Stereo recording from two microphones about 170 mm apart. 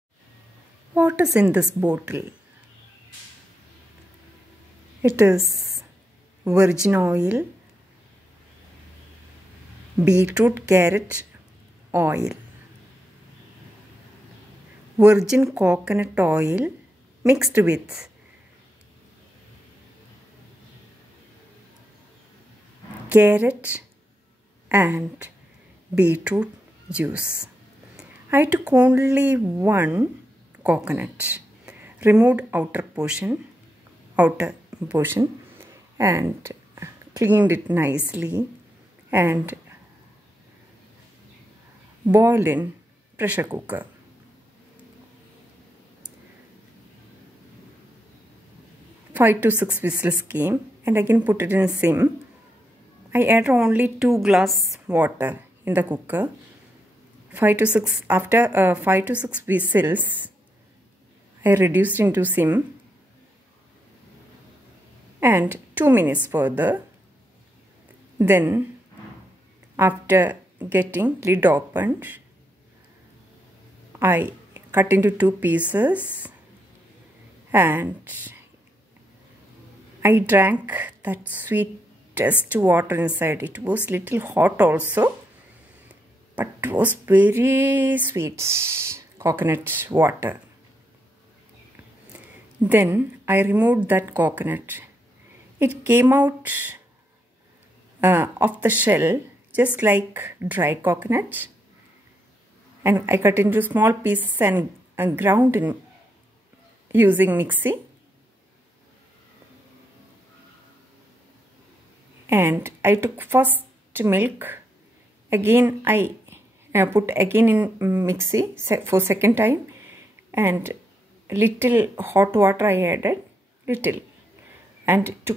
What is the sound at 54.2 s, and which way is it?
A woman's voice, centre (ahead or behind).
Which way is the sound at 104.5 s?
10° right (ahead or behind).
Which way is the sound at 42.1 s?
15° right (ahead or behind).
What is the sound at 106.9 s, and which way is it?
Speech, 10° right (ahead or behind).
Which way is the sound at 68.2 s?
15° right (ahead or behind).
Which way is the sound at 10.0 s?
5° right (ahead or behind).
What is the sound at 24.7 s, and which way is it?
Speech, 10° right (ahead or behind).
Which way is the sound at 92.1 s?
10° right (ahead or behind).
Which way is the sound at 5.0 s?
15° right (ahead or behind).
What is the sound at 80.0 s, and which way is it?
A woman's voice, 10° right (ahead or behind).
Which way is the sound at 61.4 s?
10° right (ahead or behind).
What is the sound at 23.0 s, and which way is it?
Speech, 10° right (ahead or behind).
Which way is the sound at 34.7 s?
10° right (ahead or behind).